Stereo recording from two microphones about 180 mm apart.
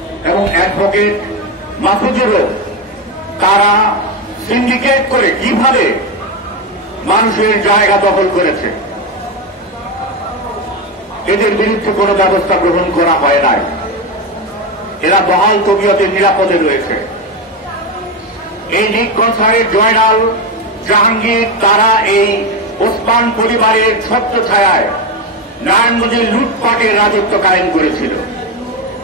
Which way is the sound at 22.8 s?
50° left (ahead or behind).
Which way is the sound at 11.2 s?
45° left (ahead or behind).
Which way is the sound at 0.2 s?
50° left (ahead or behind).